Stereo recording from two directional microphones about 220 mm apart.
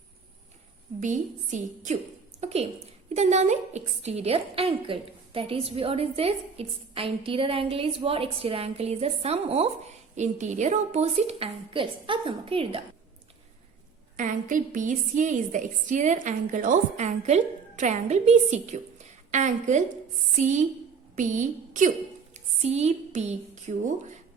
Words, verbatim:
B C Q. Okay, ഇതെന്താണ്? Exterior angle. That is, what is this? Its interior angle is what? Exterior angle is the sum of interior opposite angles. അത് നമുക്ക് എഴുതാം. Angle B C A is the exterior angle of angle triangle B C Q. Angle C P Q. C P Q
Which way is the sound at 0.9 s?
35° right (ahead or behind).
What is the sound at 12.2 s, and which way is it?
A woman's voice, 25° right (ahead or behind).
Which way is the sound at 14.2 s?
35° right (ahead or behind).